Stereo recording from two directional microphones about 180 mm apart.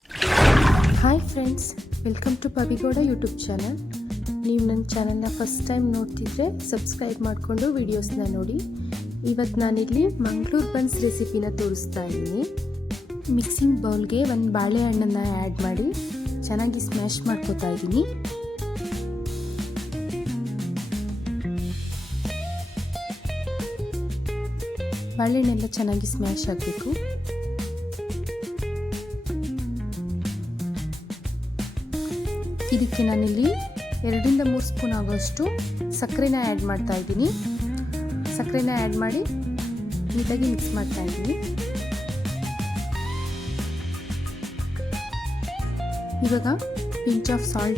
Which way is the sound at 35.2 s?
15° left (ahead or behind).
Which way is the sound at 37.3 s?
Centre (ahead or behind).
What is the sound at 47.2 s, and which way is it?
Speech, 20° left (ahead or behind).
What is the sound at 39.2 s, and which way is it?
Music, centre (ahead or behind).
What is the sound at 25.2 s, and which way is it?
Speech, 20° left (ahead or behind).